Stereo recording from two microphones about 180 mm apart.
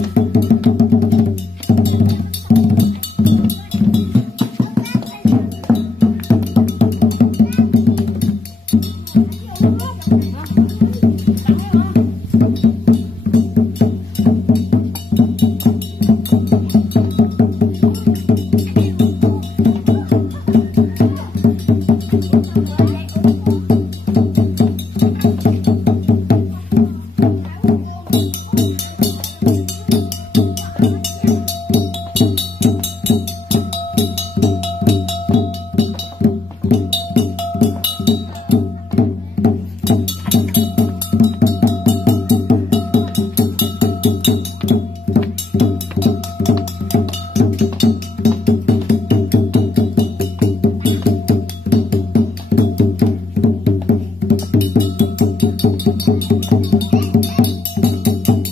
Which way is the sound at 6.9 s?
55° left (ahead or behind).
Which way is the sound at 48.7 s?
55° left (ahead or behind).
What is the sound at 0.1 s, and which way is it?
Music, 60° left (ahead or behind).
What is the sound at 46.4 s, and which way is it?
Music, 50° left (ahead or behind).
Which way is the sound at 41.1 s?
60° left (ahead or behind).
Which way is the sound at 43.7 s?
30° left (ahead or behind).